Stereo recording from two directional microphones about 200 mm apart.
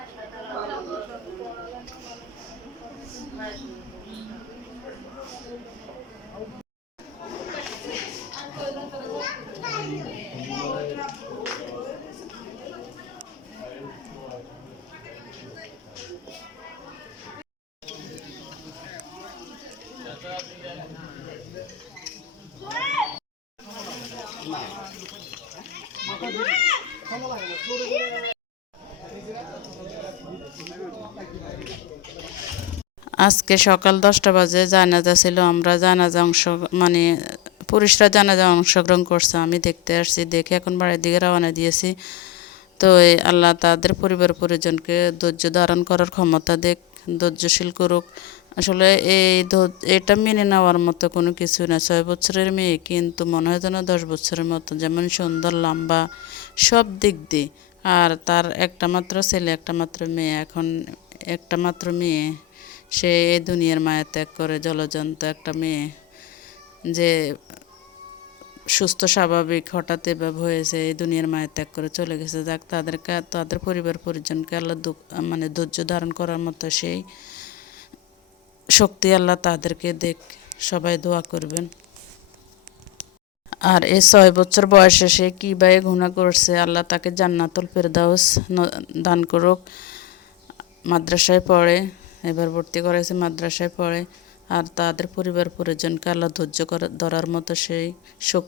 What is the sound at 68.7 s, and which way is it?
Speech, 45° left (ahead or behind).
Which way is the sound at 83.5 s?
50° left (ahead or behind).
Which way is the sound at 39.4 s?
45° left (ahead or behind).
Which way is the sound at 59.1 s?
45° left (ahead or behind).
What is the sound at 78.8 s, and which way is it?
Speech, 50° left (ahead or behind).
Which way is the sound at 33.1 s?
50° left (ahead or behind).